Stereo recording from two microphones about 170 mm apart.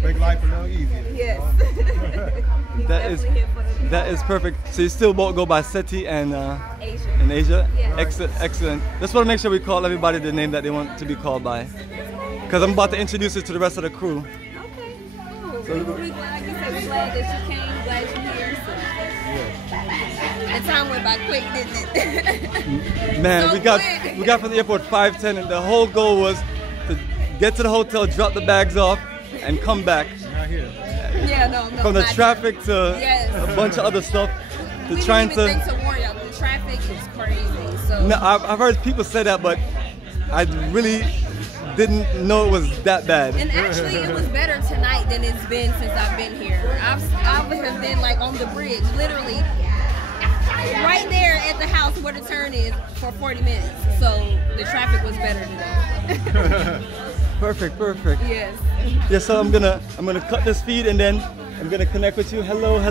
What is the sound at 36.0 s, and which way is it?
Music, 70° right (ahead or behind).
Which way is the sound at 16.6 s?
20° right (ahead or behind).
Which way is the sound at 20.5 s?
60° right (ahead or behind).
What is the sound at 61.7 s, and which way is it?
A man's voice, 15° right (ahead or behind).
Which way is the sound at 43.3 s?
60° right (ahead or behind).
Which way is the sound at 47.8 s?
65° right (ahead or behind).